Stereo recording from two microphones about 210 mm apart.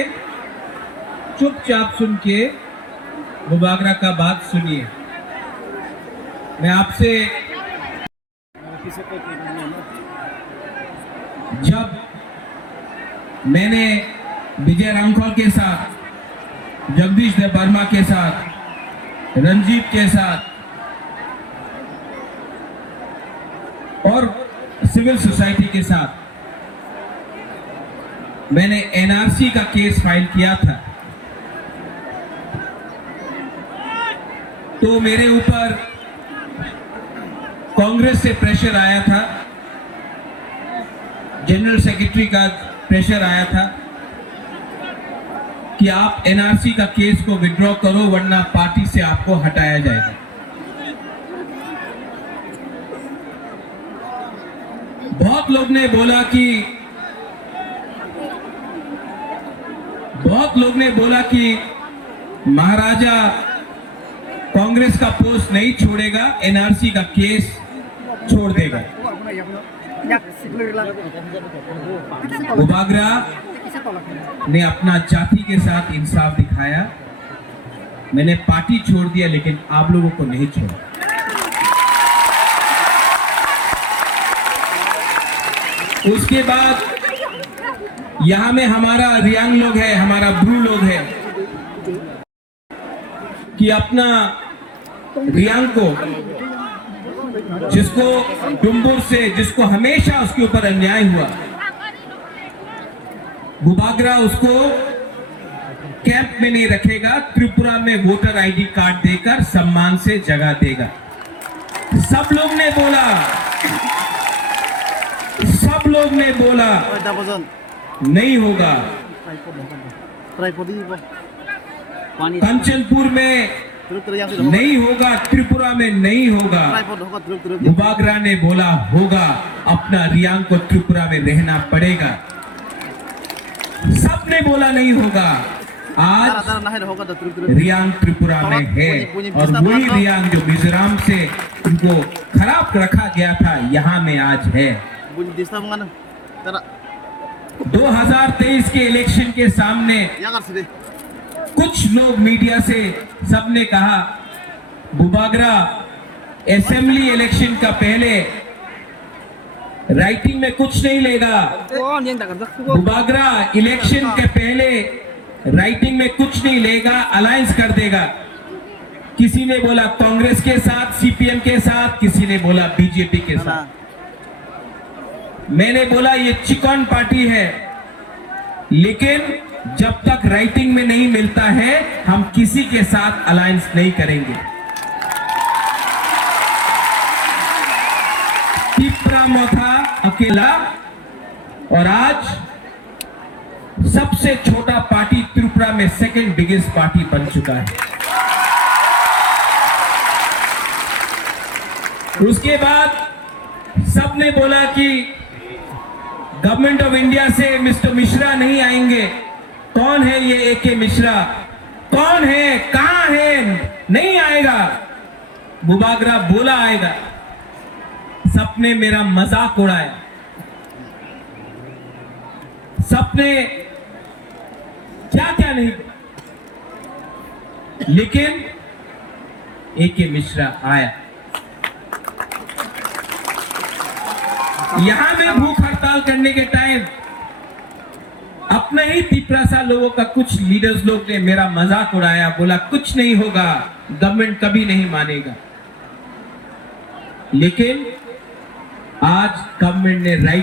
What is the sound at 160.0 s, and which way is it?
A man's voice, 50° left (ahead or behind).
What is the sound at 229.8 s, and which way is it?
A man's voice, 50° left (ahead or behind).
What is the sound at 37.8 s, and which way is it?
A man's voice, 50° left (ahead or behind).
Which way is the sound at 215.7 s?
55° left (ahead or behind).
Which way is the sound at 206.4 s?
55° left (ahead or behind).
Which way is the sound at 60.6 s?
55° left (ahead or behind).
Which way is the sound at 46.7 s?
55° left (ahead or behind).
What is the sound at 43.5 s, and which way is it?
A man's voice, 55° left (ahead or behind).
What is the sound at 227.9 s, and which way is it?
A man's voice, 50° left (ahead or behind).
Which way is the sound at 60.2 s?
55° left (ahead or behind).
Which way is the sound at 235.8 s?
55° left (ahead or behind).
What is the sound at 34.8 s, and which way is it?
A man's voice, 55° left (ahead or behind).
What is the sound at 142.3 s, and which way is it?
A man's voice, 50° left (ahead or behind).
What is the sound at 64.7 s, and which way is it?
A man's voice, 55° left (ahead or behind).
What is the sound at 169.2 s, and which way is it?
A man's voice, 55° left (ahead or behind).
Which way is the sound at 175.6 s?
55° left (ahead or behind).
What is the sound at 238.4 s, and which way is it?
A man's voice, 55° left (ahead or behind).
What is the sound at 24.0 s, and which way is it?
A man's voice, 50° left (ahead or behind).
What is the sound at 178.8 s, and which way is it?
A man's voice, 55° left (ahead or behind).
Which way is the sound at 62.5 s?
50° left (ahead or behind).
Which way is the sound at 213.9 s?
55° left (ahead or behind).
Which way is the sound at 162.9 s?
55° left (ahead or behind).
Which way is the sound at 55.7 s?
50° left (ahead or behind).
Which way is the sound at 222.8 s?
50° left (ahead or behind).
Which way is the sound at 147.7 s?
55° left (ahead or behind).